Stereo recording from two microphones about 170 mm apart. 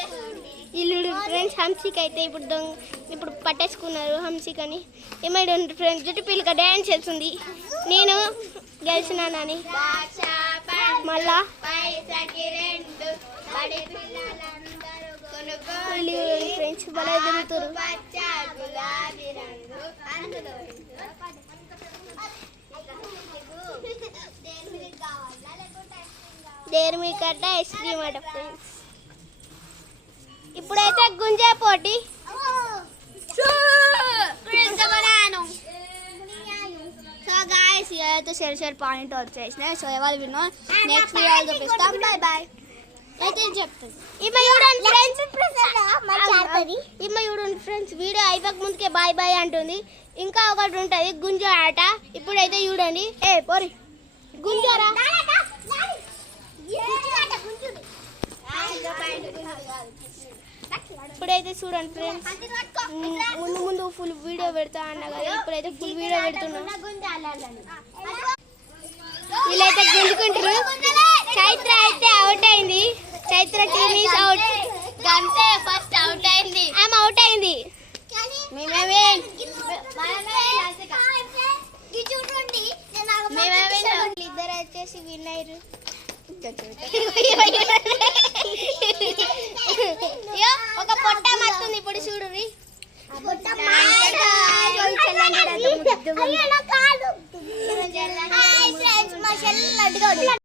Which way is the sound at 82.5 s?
55° right (ahead or behind).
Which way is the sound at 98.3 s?
35° right (ahead or behind).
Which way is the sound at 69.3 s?
Centre (ahead or behind).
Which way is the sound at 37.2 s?
45° right (ahead or behind).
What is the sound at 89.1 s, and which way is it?
A child's voice, 35° right (ahead or behind).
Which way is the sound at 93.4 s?
20° right (ahead or behind).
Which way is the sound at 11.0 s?
10° right (ahead or behind).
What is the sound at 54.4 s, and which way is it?
A child's voice, 25° right (ahead or behind).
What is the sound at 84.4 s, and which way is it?
Child singing, 5° left (ahead or behind).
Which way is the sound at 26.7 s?
15° right (ahead or behind).